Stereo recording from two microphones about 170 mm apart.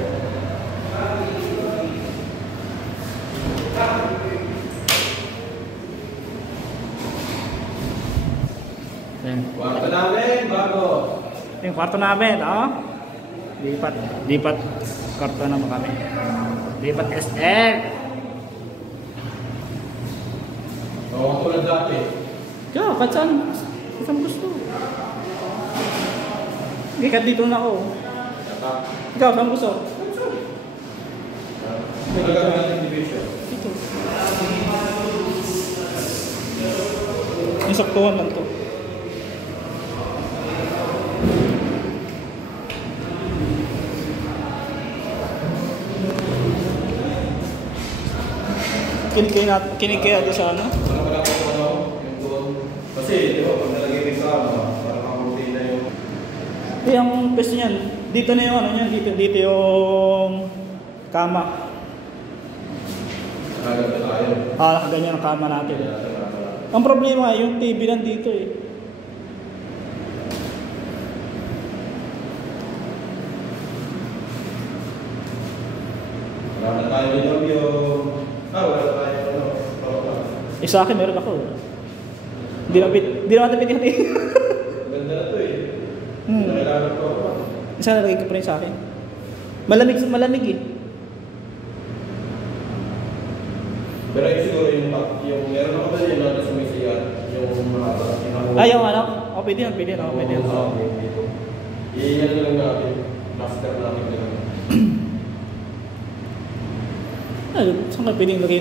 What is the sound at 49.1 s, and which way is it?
A woman's voice, 10° left (ahead or behind).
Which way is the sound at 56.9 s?
15° right (ahead or behind).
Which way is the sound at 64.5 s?
20° right (ahead or behind).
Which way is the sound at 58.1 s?
20° right (ahead or behind).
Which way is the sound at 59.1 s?
20° right (ahead or behind).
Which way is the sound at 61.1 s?
15° right (ahead or behind).